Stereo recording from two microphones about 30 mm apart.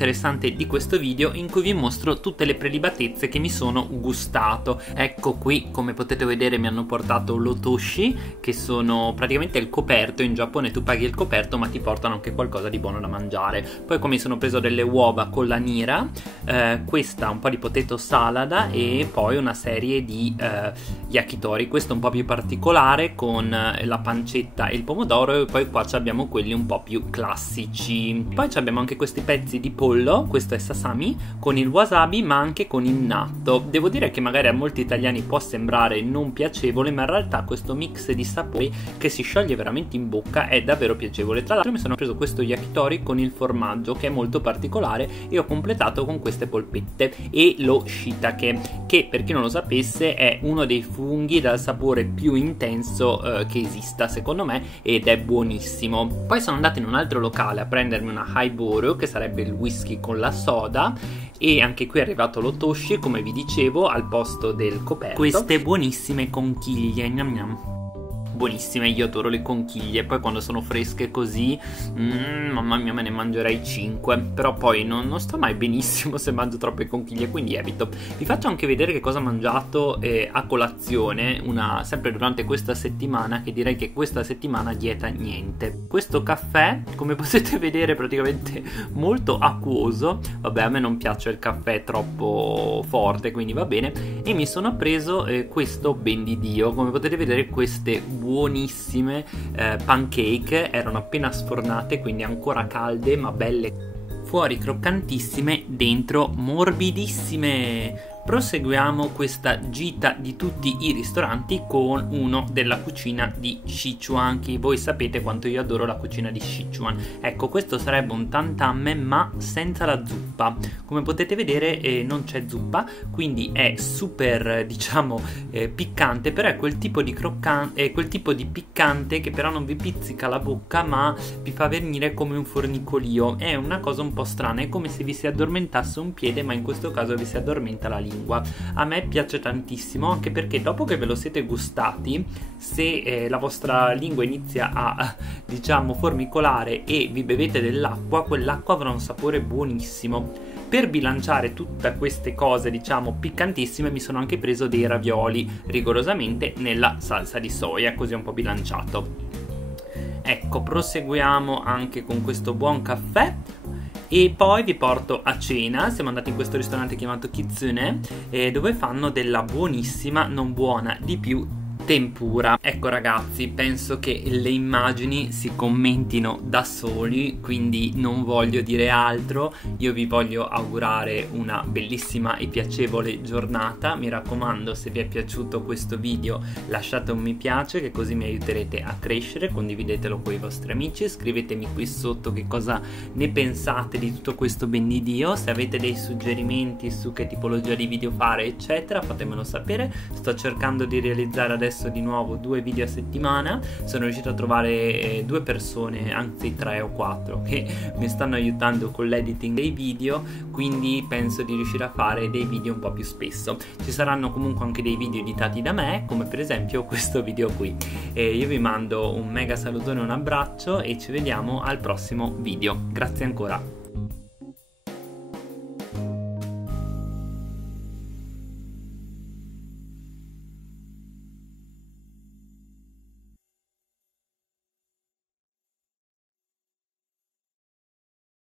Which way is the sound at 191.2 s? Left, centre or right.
Centre.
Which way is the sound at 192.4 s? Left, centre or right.
Left.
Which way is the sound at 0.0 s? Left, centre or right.
Centre.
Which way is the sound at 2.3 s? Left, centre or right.
Centre.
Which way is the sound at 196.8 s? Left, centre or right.
Centre.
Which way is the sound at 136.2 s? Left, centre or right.
Centre.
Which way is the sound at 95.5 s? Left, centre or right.
Centre.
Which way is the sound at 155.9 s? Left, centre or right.
Centre.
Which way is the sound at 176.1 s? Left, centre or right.
Centre.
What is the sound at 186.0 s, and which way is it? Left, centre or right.
Speech, centre.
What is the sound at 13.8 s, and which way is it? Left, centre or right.
Speech, centre.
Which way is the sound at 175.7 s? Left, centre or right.
Left.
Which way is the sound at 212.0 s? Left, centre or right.
Centre.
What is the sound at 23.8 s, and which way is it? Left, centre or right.
Speech, centre.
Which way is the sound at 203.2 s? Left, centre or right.
Centre.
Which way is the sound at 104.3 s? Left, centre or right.
Centre.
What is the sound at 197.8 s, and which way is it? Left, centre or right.
Speech, centre.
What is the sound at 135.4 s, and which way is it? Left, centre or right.
Speech, left.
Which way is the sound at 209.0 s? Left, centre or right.
Centre.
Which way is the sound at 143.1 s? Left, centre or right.
Centre.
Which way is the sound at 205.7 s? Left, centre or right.
Centre.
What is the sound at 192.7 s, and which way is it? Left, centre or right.
Speech, centre.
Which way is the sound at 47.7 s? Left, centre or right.
Centre.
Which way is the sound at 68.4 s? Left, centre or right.
Centre.